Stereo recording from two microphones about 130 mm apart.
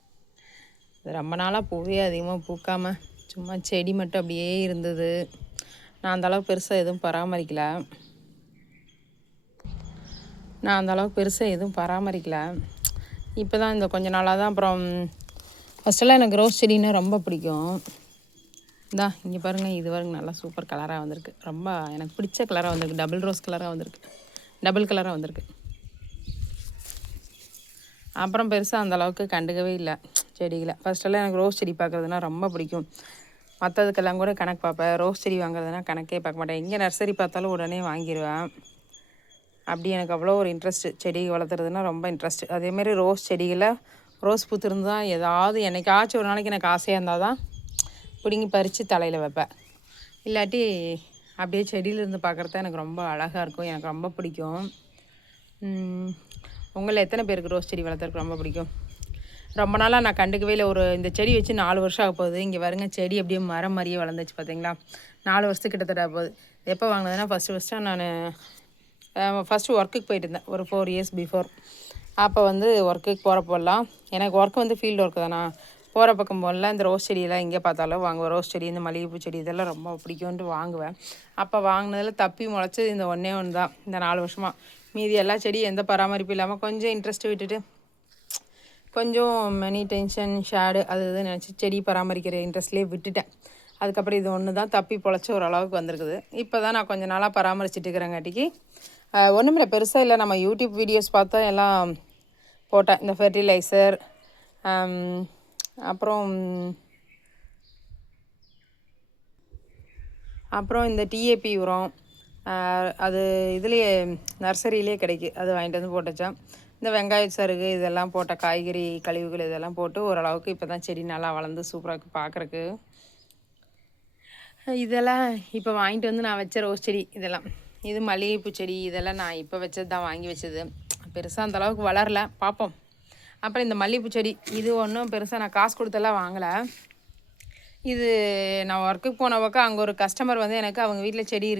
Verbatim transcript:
ரொம்ப நாளாக பூவே அதிகமாக பூக்காமல் சும்மா செடி மட்டும் அப்படியே இருந்தது. நான் அந்தளவுக்கு பெருசாக எதுவும் பராமரிக்கலை நான் அந்தளவுக்கு பெருசாக எதுவும் பராமரிக்கலை இப்போ தான் இந்த கொஞ்ச நாளாக தான். அப்புறம் ஃபஸ்ட்டெல்லாம் எனக்கு ரோஸ் செடின்னா ரொம்ப பிடிக்கும். இந்தா இங்கே பாருங்கள், இது பாருங்க நல்லா சூப்பர் கலராக வந்திருக்கு. ரொம்ப எனக்கு பிடிச்ச கலராக வந்திருக்கு. டபுள் ரோஸ் கலராக வந்திருக்கு, டபுள் கலராக வந்திருக்கு. அப்புறம் பெருசாக அந்தளவுக்கு கண்டுக்கவே இல்லை செடிகளை. ஃபஸ்ட்டெல்லாம் எனக்கு ரோஸ் செடி பார்க்குறதுனா ரொம்ப பிடிக்கும். மற்றதுக்கெல்லாம் கூட கணக்கு பார்ப்பேன். ரோஸ் செடி வாங்குறதுனா கணக்கே பார்க்க மாட்டேன். எங்கே நர்சரி பார்த்தாலும் உடனே வாங்கிடுவேன். அப்படி எனக்கு அவ்வளோ ஒரு இன்ட்ரெஸ்ட்டு. செடி வளர்த்துறதுனா ரொம்ப இன்ட்ரெஸ்ட்டு. அதேமாரி ரோஸ் செடிகளை ரோஸ் பூத்திருந்தால் ஏதாவது என்னைக்காச்சும் ஒரு நாளைக்கு எனக்கு ஆசையாக இருந்தால் தான் பிடுங்கி பறித்து தலையில் வைப்பேன். இல்லாட்டி அப்படியே செடியிலேருந்து பார்க்குறது எனக்கு ரொம்ப அழகாக இருக்கும். எனக்கு ரொம்ப பிடிக்கும். உங்களில் எத்தனை பேருக்கு ரோஸ் செடி வளர்த்துறதுக்கு ரொம்ப பிடிக்கும்? ரொம்ப நாளாக நான் கண்டுக்கவே இல்லை. ஒரு இந்த செடி வச்சு நாலு வருஷம் ஆக போகுது. இங்கே வருங்க, செடி அப்படியே மரம் மாதிரியே வளர்ந்துச்சு பார்த்தீங்களா. நாலு வருஷத்துக்கு கிட்டத்தட்ட போகுது. எப்போ வாங்கினதுன்னா ஃபஸ்ட்டு ஃபஸ்ட்டாக நான் ஃபஸ்ட்டு ஒர்க்குக்கு போயிட்டு இருந்தேன் ஒரு ஃபோர் இயர்ஸ் பிஃபோர். அப்போ வந்து ஒர்க்குக்கு போகிறப்போலாம் எனக்கு ஒர்க் வந்து ஃபீல்டு ஒர்க்கு தானே. போகிற பக்கம் போடலாம் இந்த ரோஸ் செடியெல்லாம் எங்கே பார்த்தாலும் வாங்குவேன். ரோஸ் செடி, இந்த மல்லிகைப்பூ செடி இதெல்லாம் ரொம்ப பிடிக்கும்ன்ட்டு வாங்குவேன். அப்போ வாங்கினதில் தப்பி முளைச்சது இந்த ஒன்றே ஒன்று தான் இந்த நாலு வருஷமாக. மீதி எல்லா செடியும் எந்த பராமரிப்பும் இல்லாமல் கொஞ்சம் இன்ட்ரெஸ்ட்டு விட்டுட்டு கொஞ்சம் மணி டென்ஷன் ஷேடு அது இது நினச்சி செடி பராமரிக்கிற இன்ட்ரெஸ்ட்லேயே விட்டுட்டேன். அதுக்கப்புறம் இது ஒன்று தான் தப்பி பொழைச்ச ஓரளவுக்கு வந்திருக்குது. இப்போ தான் நான் கொஞ்சம் நாளாக பராமரிச்சுட்டு இருக்கிறேங்காட்டிக்கு ஒன்றும் இல்லை, பெருசாக இல்லை. நம்ம யூடியூப் வீடியோஸ் பார்த்தா எல்லாம் போட்டேன். இந்த ஃபெர்டிலைசர் அப்புறம் அப்புறம் இந்த டிஏபி உரம் அது இதுலேயே நர்சரியிலே கிடைக்கும். அது வாங்கிட்டு வந்து போட்டுச்சேன். இந்த வெங்காய சருகு இதெல்லாம் போட்ட காய்கறி கழிவுகள் இதெல்லாம் போட்டு ஓரளவுக்கு இப்போ தான் செடி நல்லா வளர்ந்து சூப்பராக பார்க்குறக்கு. இதெல்லாம் இப்போ வாங்கிட்டு வந்து நான் வச்ச ரோஸ் செடி இதெல்லாம். இது மல்லிகைப்பூ செடி இதெல்லாம் நான் இப்போ வச்சது தான், வாங்கி வச்சது. பெருசாக அந்தளவுக்கு வளரல, பார்ப்போம். அப்புறம் இந்த மல்லிகைப்பூ செடி இது ஒன்றும் பெருசாக நான் காசு கொடுத்தெல்லாம் வாங்கலை. இது நான் ஒர்க்குக்கு போன பக்கம் அங்கே ஒரு கஸ்டமர் வந்து எனக்கு அவங்க வீட்டில் செடி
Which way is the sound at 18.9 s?
5° right (ahead or behind).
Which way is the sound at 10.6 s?
Centre (ahead or behind).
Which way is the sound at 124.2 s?
10° left (ahead or behind).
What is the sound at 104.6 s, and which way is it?
Speech, 30° left (ahead or behind).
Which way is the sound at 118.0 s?
10° left (ahead or behind).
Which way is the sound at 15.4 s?
80° left.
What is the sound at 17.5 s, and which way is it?
Speech, 30° left (ahead or behind).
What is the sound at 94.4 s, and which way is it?
Speech, 15° left (ahead or behind).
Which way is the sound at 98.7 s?
25° left (ahead or behind).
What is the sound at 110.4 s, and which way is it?
Speech, 15° left (ahead or behind).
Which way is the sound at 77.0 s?
55° right (ahead or behind).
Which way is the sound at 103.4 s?
15° right (ahead or behind).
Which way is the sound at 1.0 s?
5° left (ahead or behind).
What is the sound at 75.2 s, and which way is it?
Speech, 10° left (ahead or behind).